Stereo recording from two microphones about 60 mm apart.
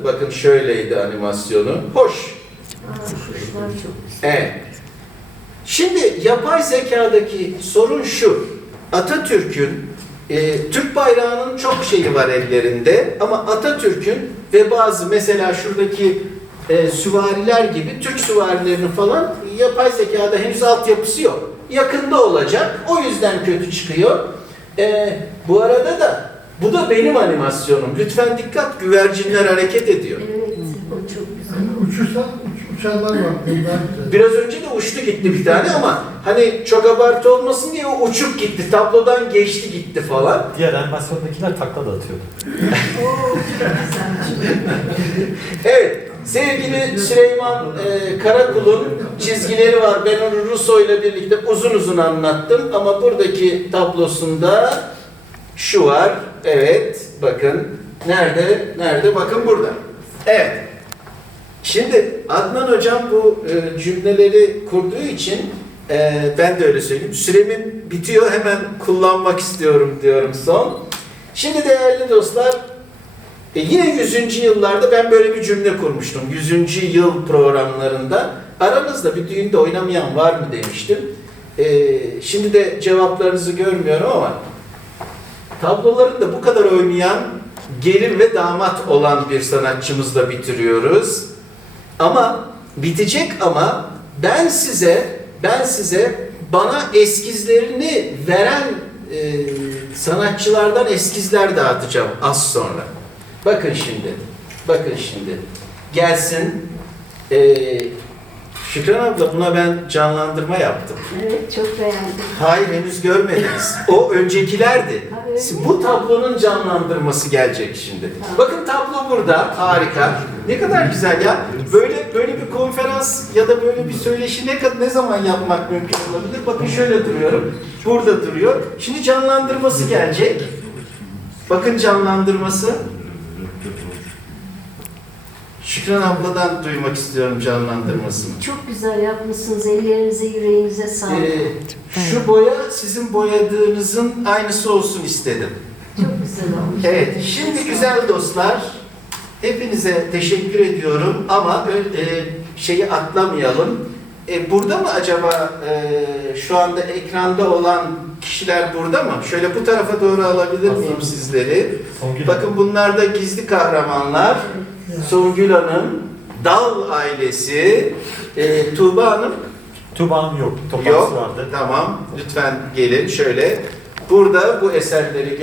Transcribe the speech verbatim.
Bakın şöyleydi animasyonu. Hoş. Evet. Şimdi yapay zekadaki sorun şu. Atatürk'ün, e, Türk bayrağının çok şeyi var ellerinde ama Atatürk'ün ve bazı mesela şuradaki e, süvariler gibi Türk süvarilerinin falan yapay zekada henüz altyapısı yok. Yakında olacak. O yüzden kötü çıkıyor. E, bu arada da bu da benim animasyonum. Lütfen dikkat, güvercinler hareket ediyor. Evet, o çok güzel. Uçursan uç, uçanlar var. Biraz önce de uçtu gitti bir tane ama hani çok abartı olmasın diye o uçup gitti. Tablodan geçti gitti falan. Diğer animasyondakiler takla da atıyordu. Evet, sevgili Süleyman e, Karakul'un çizgileri var. Ben onu Russo ile birlikte uzun uzun anlattım ama buradaki tablosunda şu var. Evet, bakın. Nerede? Nerede? Bakın burada. Evet. Şimdi Adnan Hocam bu e, cümleleri kurduğu için e, ben de öyle söyleyeyim. Süremim bitiyor. Hemen kullanmak istiyorum diyorum son. Şimdi değerli dostlar, e, yine yüzüncü yıllarda ben böyle bir cümle kurmuştum. yüzüncü yıl programlarında. Aranızda bir düğünde oynamayan var mı demiştim. E, şimdi de cevaplarınızı görmüyorum ama tablolarında bu kadar oynayan gelin ve damat olan bir sanatçımızla bitiriyoruz. Ama bitecek ama ben size ben size bana eskizlerini veren e, sanatçılardan eskizler dağıtacağım az sonra. Bakın şimdi. Bakın şimdi. Gelsin. E, Şükran abla buna ben canlandırma yaptım. Evet, çok beğendim. Hayır, henüz görmediniz. O öncekilerdi. Bu tablonun canlandırması gelecek şimdi. Tamam. Bakın tablo burada. Harika. Ne kadar güzel ya. Böyle böyle bir konferans ya da böyle bir söyleşi ne kadar ne zaman yapmak mümkün olabilir? Bakın şöyle duruyorum. Burada duruyor. Şimdi canlandırması gelecek. Bakın canlandırması. Şükran abladan duymak istiyorum canlandırmasını. Çok güzel yapmışsınız. Ellerinize, yüreğinize sağlık. Ee, şu boya sizin boyadığınızın aynısı olsun istedim. Çok güzel olmuş. Evet. Şimdi güzel dostlar, hepinize teşekkür ediyorum ama e, şeyi atlamayalım. E, burada mı acaba e, şu anda ekranda olan kişiler burada mı? Şöyle bu tarafa doğru alabilir miyim sizleri? Bakın bunlar da gizli kahramanlar. Songül Hanım, Dal ailesi, e, Tuğba Hanım. Tuğba Hanım yok, toplantısı vardı. Tamam, lütfen gelin şöyle. Burada bu eserleri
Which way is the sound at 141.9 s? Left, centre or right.
Centre.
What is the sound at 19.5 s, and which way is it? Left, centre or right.
A man's voice, right.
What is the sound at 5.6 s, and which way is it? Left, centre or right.
A man's voice, centre.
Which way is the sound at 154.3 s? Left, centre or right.
Centre.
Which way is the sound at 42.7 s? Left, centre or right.
Centre.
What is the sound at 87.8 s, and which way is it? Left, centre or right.
Speech, centre.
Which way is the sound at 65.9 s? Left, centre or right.
Centre.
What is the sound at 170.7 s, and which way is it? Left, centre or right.
A man's voice, centre.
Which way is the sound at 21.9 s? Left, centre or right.
Centre.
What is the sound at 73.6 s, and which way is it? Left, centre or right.
Speech, centre.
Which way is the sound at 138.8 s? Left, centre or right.
Right.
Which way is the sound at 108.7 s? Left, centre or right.
Centre.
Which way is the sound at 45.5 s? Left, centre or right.
Centre.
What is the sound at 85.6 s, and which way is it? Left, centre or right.
Speech, centre.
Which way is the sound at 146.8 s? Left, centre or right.
Centre.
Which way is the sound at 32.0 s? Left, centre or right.
Right.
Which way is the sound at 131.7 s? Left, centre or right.
Centre.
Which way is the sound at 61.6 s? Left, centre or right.
Centre.